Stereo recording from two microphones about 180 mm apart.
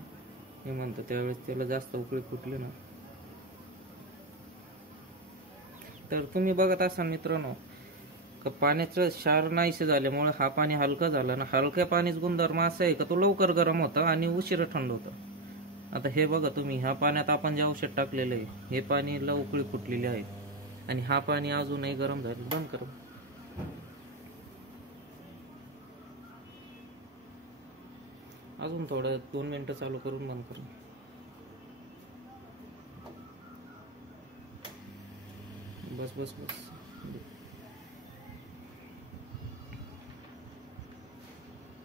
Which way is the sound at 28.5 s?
75° right (ahead or behind).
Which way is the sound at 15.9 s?
55° right (ahead or behind).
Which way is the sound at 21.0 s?
65° right (ahead or behind).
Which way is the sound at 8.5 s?
60° right (ahead or behind).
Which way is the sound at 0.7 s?
50° right (ahead or behind).